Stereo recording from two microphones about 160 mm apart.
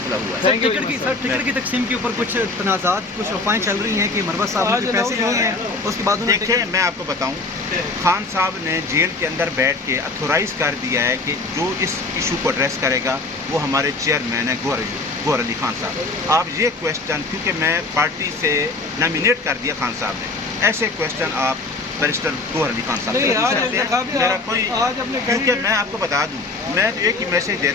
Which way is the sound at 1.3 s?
10° right (ahead or behind).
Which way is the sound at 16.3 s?
20° right (ahead or behind).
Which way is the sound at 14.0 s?
20° right (ahead or behind).